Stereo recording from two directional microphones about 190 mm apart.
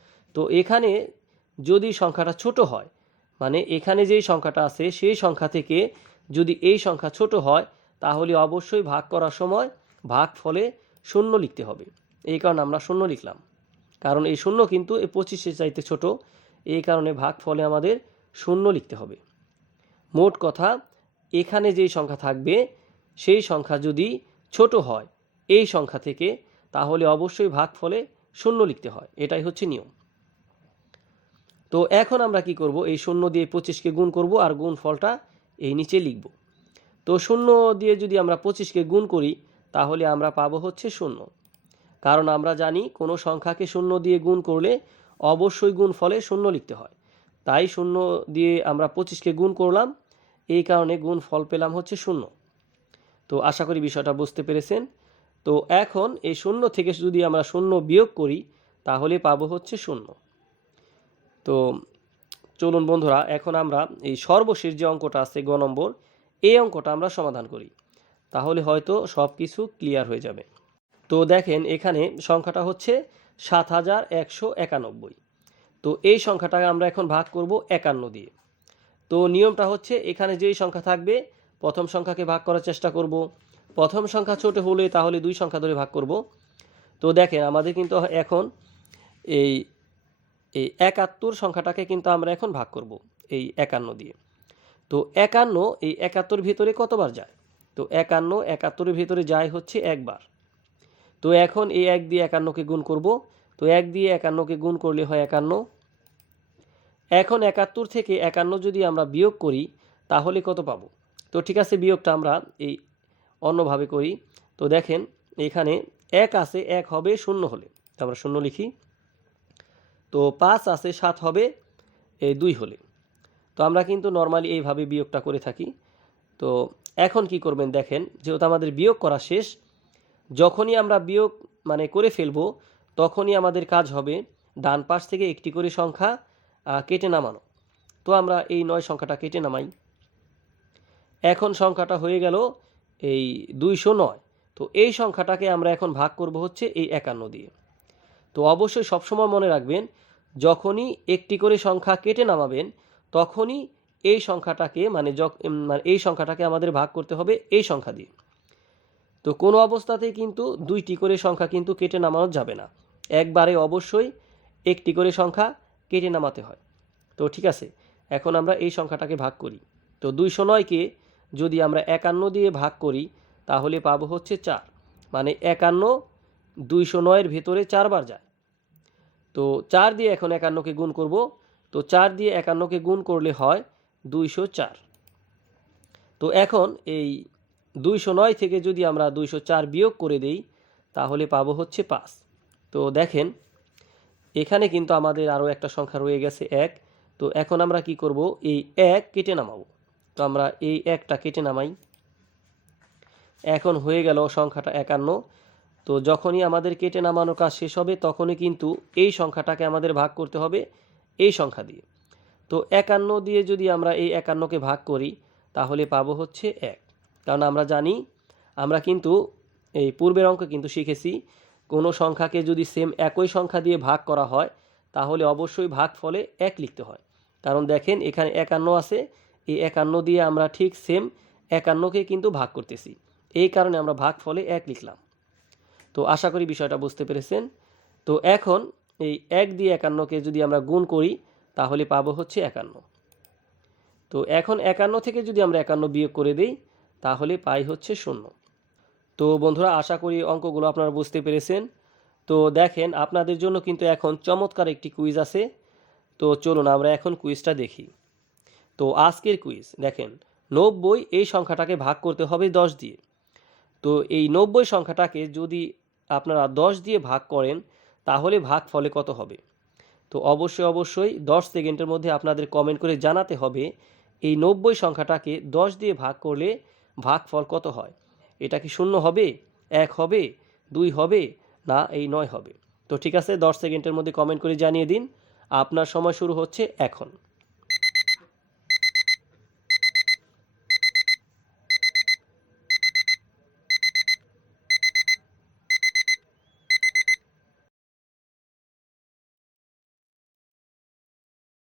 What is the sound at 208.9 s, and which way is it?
Speech, 35° right (ahead or behind).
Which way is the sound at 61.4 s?
40° right (ahead or behind).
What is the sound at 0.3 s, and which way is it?
Speech, 35° right (ahead or behind).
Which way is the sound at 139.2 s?
35° right (ahead or behind).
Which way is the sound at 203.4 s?
35° right (ahead or behind).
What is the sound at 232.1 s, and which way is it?
Speech, 30° right (ahead or behind).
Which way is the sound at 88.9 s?
25° right (ahead or behind).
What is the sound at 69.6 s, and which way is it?
A man's voice, 35° right (ahead or behind).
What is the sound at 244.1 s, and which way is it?
Speech, 35° right (ahead or behind).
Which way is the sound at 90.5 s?
35° right (ahead or behind).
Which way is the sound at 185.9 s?
35° right (ahead or behind).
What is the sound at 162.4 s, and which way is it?
Speech, 35° right (ahead or behind).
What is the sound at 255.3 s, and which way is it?
Speech, 35° right (ahead or behind).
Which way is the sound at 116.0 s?
35° right (ahead or behind).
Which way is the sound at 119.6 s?
45° right (ahead or behind).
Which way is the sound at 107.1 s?
35° right (ahead or behind).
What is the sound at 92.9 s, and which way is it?
Speech, 35° right (ahead or behind).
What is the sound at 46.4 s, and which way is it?
Speech, 40° right (ahead or behind).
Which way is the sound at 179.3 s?
30° right (ahead or behind).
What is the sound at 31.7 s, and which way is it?
Speech, 35° right (ahead or behind).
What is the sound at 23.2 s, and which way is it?
Speech, 35° right (ahead or behind).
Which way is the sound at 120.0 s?
35° right (ahead or behind).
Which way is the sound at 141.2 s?
35° right (ahead or behind).